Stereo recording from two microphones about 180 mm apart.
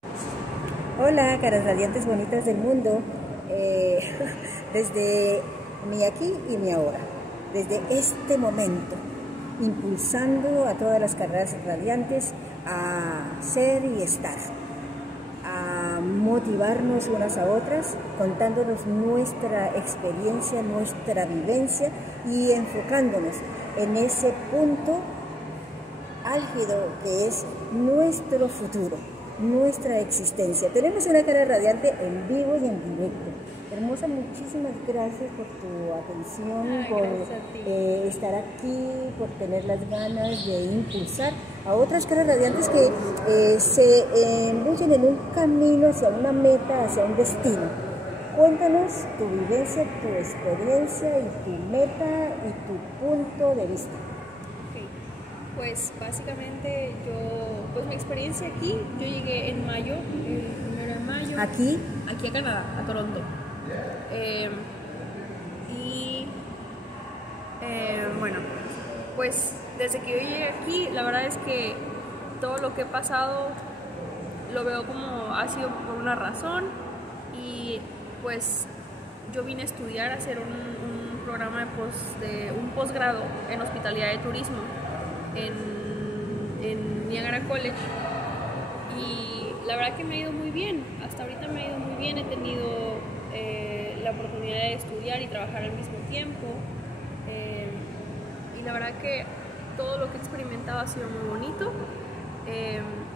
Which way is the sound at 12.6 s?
15° right (ahead or behind).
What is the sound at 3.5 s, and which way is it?
A woman's voice, 15° right (ahead or behind).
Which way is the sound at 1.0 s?
15° right (ahead or behind).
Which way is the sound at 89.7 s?
5° left (ahead or behind).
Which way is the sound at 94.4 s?
5° left (ahead or behind).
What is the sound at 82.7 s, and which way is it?
Speech, 5° right (ahead or behind).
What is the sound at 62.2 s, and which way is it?
Speech, 25° left (ahead or behind).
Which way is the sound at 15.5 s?
15° right (ahead or behind).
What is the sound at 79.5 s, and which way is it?
Speech, 5° right (ahead or behind).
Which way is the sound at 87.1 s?
Centre (ahead or behind).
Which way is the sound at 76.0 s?
5° right (ahead or behind).